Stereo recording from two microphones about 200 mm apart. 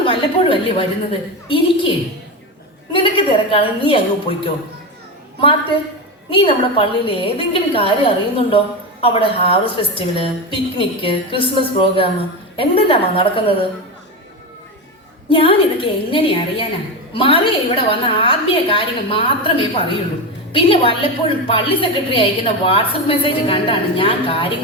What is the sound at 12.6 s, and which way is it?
A woman's voice, 25° left (ahead or behind).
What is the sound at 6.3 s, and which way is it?
A woman's voice, 25° left (ahead or behind).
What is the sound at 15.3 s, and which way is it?
A woman's voice, 25° left (ahead or behind).